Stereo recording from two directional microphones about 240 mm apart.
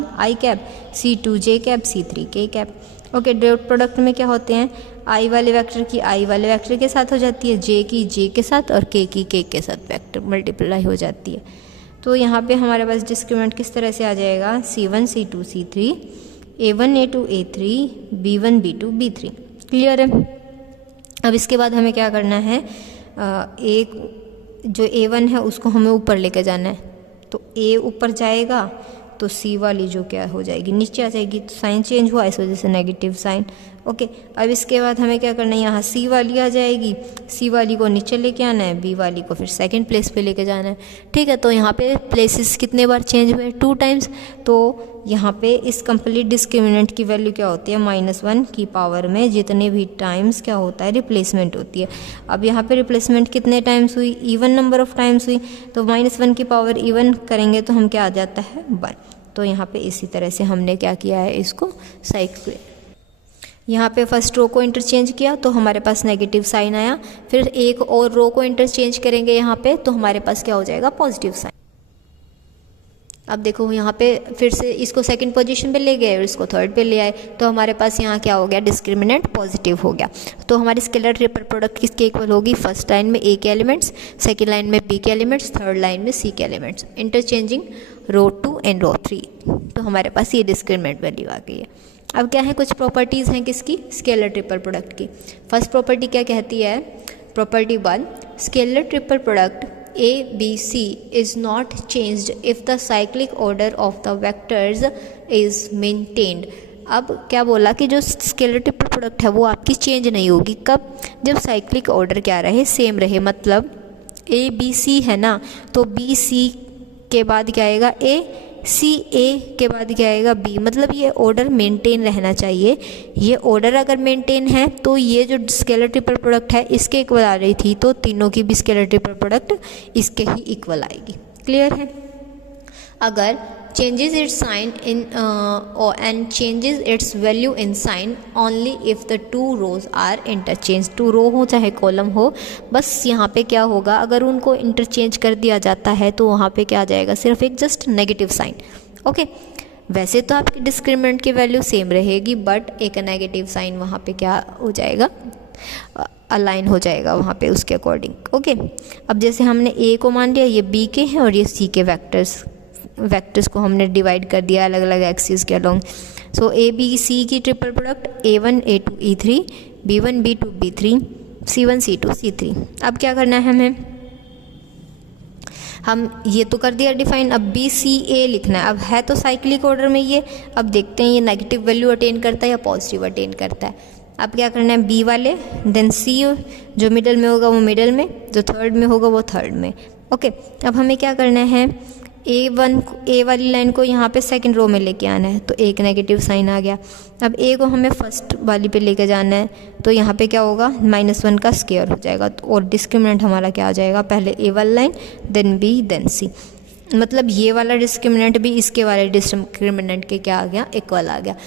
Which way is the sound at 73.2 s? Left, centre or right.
Right.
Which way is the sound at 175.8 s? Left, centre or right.
Right.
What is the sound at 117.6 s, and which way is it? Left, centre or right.
A woman's voice, right.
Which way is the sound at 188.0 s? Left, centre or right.
Right.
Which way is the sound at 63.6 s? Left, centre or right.
Right.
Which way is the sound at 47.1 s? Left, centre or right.
Right.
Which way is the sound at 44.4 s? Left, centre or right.
Right.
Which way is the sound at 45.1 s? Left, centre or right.
Right.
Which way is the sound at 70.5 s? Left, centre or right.
Right.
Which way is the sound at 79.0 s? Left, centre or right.
Right.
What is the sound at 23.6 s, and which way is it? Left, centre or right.
A woman's voice, right.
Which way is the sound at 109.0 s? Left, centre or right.
Right.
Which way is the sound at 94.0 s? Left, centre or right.
Right.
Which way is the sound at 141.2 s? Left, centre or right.
Right.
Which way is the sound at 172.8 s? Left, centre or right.
Right.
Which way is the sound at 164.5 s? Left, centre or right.
Right.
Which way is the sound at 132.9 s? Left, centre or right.
Right.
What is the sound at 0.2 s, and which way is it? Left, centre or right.
A woman's voice, right.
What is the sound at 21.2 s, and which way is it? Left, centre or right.
A woman's voice, right.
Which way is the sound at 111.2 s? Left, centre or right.
Right.